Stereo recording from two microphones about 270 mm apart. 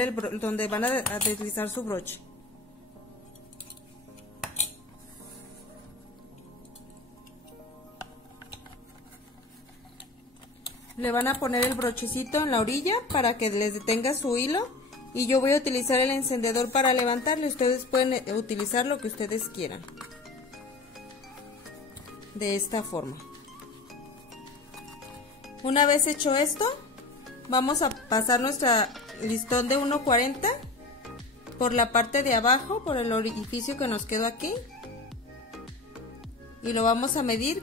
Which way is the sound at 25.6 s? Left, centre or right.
Centre.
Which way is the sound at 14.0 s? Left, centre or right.
Centre.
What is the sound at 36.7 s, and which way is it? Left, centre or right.
A woman's voice, left.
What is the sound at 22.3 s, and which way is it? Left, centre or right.
A woman's voice, centre.